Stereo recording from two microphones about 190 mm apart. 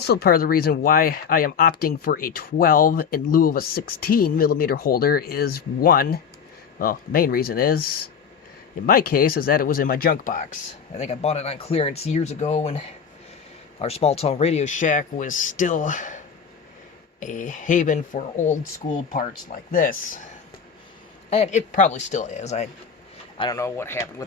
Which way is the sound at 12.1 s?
35° left (ahead or behind).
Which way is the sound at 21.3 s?
35° left (ahead or behind).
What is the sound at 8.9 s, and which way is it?
Speech, 50° left (ahead or behind).